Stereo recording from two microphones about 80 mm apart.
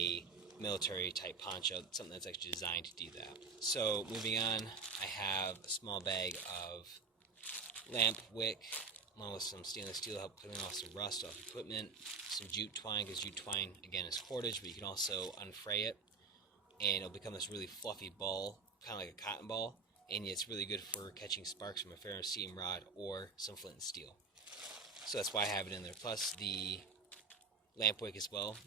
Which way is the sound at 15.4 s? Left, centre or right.
Left.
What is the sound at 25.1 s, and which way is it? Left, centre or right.
Speech, left.